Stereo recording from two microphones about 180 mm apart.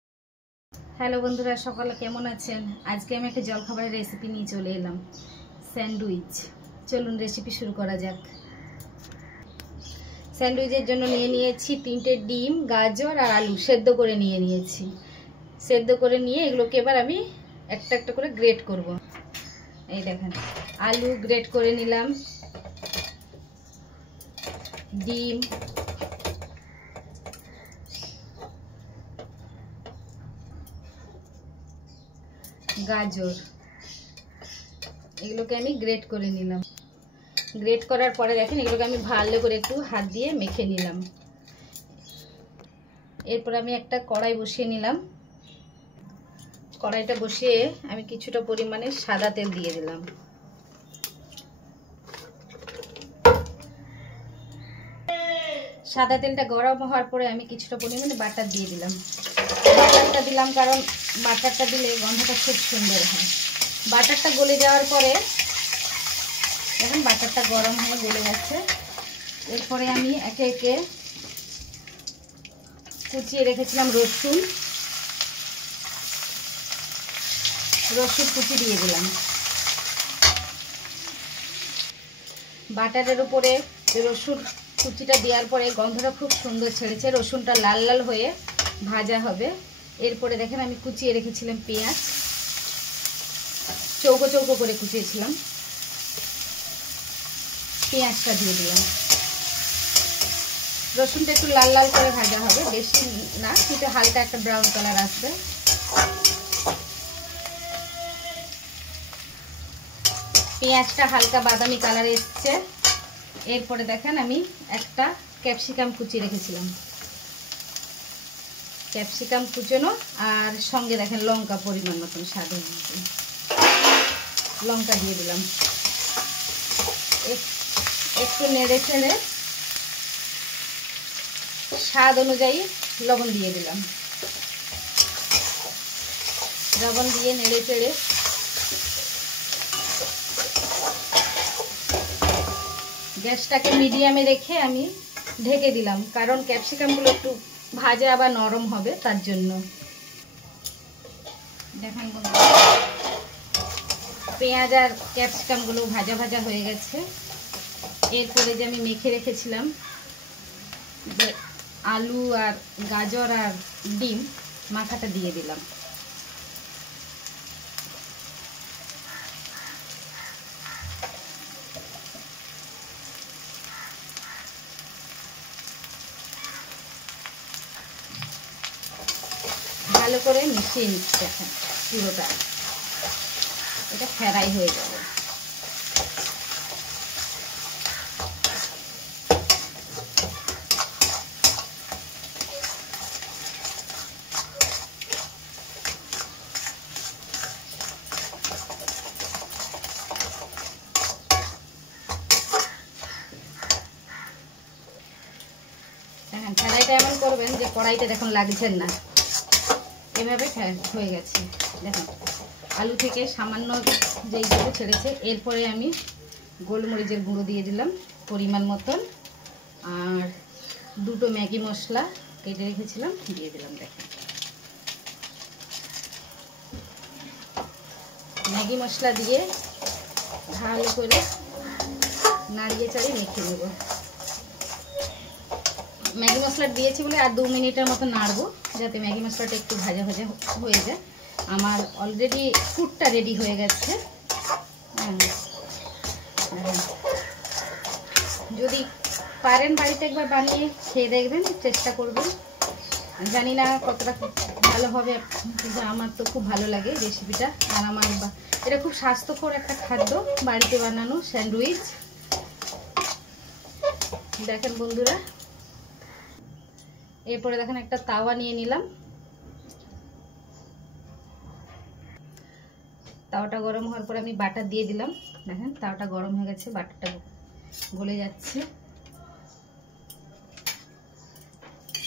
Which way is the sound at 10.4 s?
20° right (ahead or behind).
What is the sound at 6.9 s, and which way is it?
A woman's voice, 15° right (ahead or behind).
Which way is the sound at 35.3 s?
20° right (ahead or behind).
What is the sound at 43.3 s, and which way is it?
Speech, 20° right (ahead or behind).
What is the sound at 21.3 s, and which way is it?
Speech, 25° right (ahead or behind).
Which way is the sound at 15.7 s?
20° right (ahead or behind).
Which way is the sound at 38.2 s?
20° right (ahead or behind).